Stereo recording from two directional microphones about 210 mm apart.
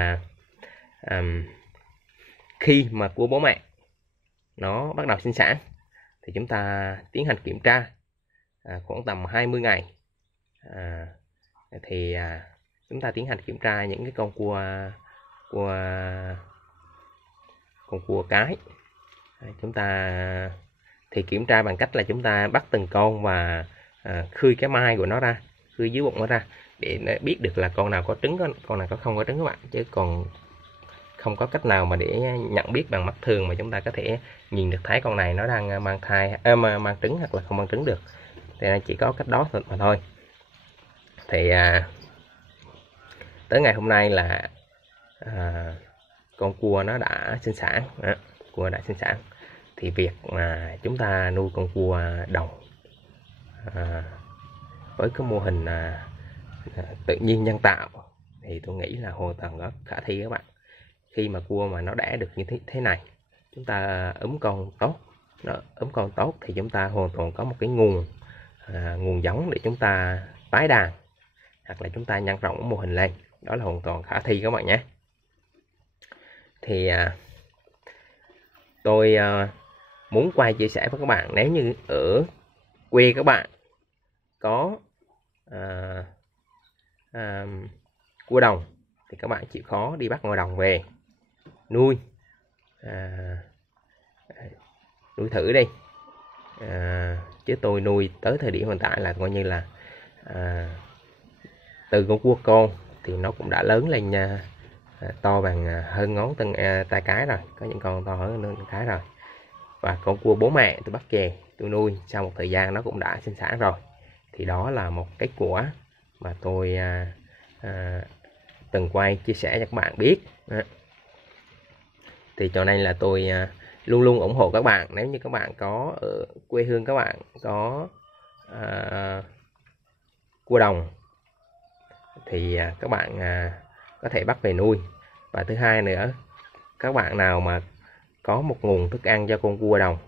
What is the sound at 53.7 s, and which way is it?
Speech, 10° left (ahead or behind).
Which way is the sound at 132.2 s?
15° left (ahead or behind).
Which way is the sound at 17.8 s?
10° left (ahead or behind).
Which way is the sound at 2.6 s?
15° left (ahead or behind).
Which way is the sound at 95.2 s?
15° left (ahead or behind).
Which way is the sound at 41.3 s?
15° left (ahead or behind).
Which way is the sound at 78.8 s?
10° left (ahead or behind).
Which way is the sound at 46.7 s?
15° left (ahead or behind).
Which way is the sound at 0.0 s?
10° left (ahead or behind).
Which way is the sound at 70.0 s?
10° left (ahead or behind).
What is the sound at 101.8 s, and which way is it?
Speech, 15° left (ahead or behind).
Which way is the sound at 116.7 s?
15° left (ahead or behind).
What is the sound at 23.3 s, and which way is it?
Speech, 10° left (ahead or behind).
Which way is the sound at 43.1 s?
10° left (ahead or behind).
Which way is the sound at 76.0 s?
15° left (ahead or behind).